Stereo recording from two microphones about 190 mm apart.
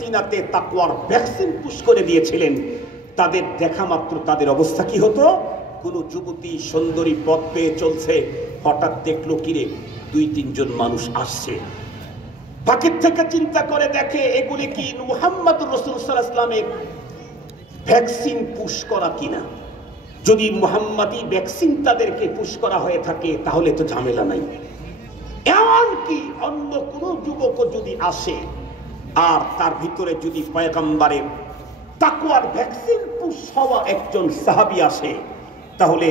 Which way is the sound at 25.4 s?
45° left (ahead or behind).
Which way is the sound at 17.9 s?
45° left (ahead or behind).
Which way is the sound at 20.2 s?
45° left (ahead or behind).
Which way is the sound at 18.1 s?
45° left (ahead or behind).